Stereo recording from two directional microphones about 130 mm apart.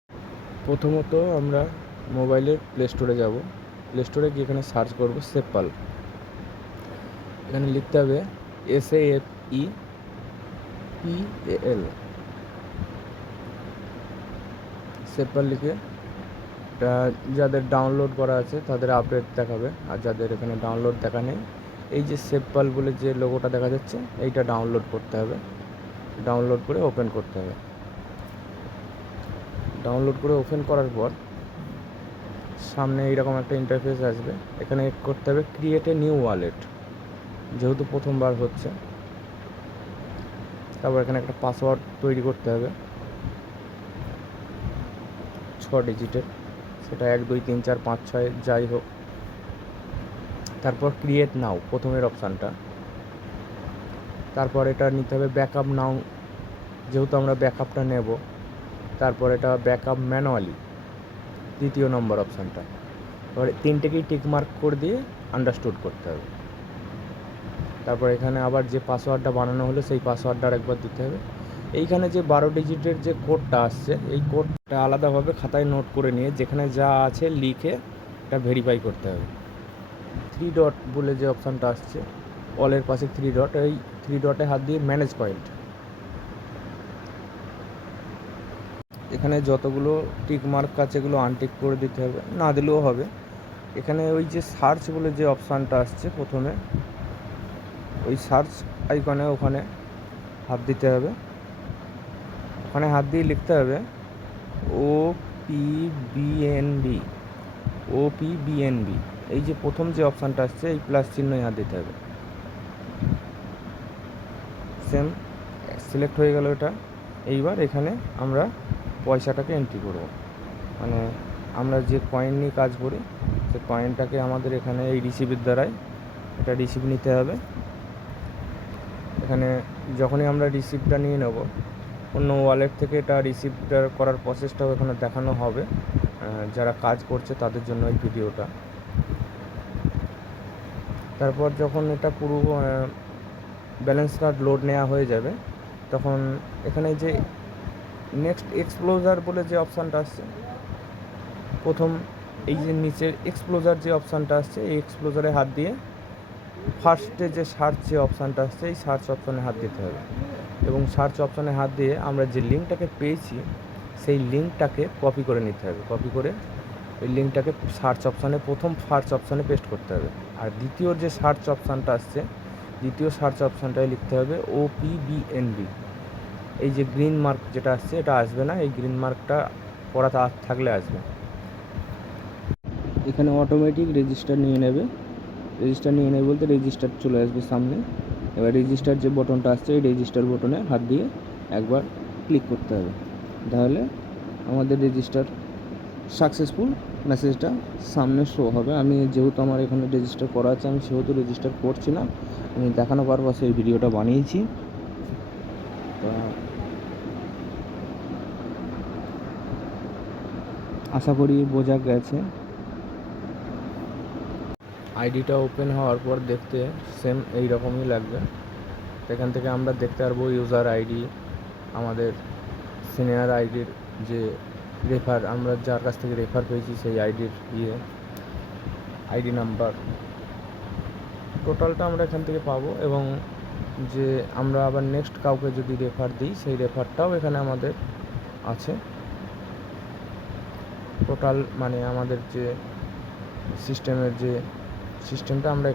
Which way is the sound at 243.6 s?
15° left (ahead or behind).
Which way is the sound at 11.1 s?
20° left (ahead or behind).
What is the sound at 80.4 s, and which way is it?
Speech, 20° left (ahead or behind).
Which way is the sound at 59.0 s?
30° left (ahead or behind).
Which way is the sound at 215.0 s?
35° left (ahead or behind).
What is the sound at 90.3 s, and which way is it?
Speech, 40° left (ahead or behind).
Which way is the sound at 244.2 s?
25° left (ahead or behind).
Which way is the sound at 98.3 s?
30° left (ahead or behind).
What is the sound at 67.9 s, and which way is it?
Speech, 35° left (ahead or behind).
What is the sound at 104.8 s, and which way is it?
Speech, 15° left (ahead or behind).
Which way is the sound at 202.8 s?
25° left (ahead or behind).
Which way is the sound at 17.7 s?
25° left (ahead or behind).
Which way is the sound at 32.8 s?
15° left (ahead or behind).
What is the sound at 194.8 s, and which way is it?
Speech, 90° left.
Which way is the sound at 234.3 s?
30° left (ahead or behind).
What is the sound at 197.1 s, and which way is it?
Speech, 40° left (ahead or behind).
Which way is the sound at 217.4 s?
25° left (ahead or behind).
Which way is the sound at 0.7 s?
90° left.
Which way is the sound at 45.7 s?
35° left (ahead or behind).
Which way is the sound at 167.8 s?
10° left (ahead or behind).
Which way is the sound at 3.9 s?
30° left (ahead or behind).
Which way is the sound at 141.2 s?
25° left (ahead or behind).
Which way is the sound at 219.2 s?
20° left (ahead or behind).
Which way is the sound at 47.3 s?
20° left (ahead or behind).